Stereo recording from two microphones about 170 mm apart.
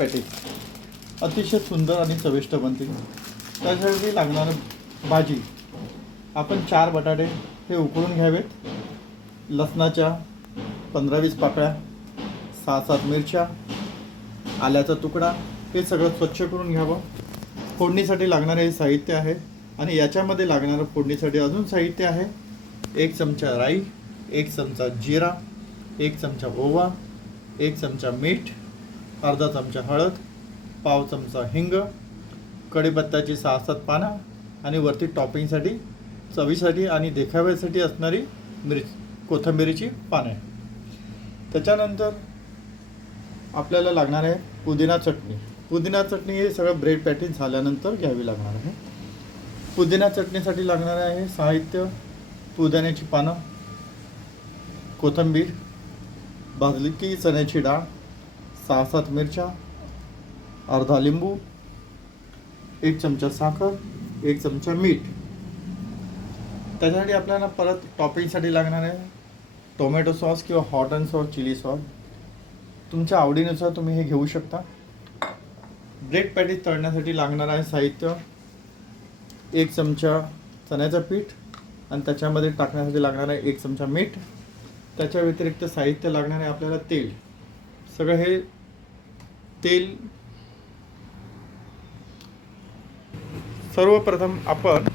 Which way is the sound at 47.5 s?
30° left (ahead or behind).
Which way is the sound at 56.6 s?
25° left (ahead or behind).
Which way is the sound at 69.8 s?
40° left (ahead or behind).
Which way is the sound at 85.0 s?
35° left (ahead or behind).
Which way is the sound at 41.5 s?
40° left (ahead or behind).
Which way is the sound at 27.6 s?
35° left (ahead or behind).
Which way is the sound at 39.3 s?
30° left (ahead or behind).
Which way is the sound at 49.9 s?
30° left (ahead or behind).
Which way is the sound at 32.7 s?
30° left (ahead or behind).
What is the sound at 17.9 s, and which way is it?
Speech, 40° left (ahead or behind).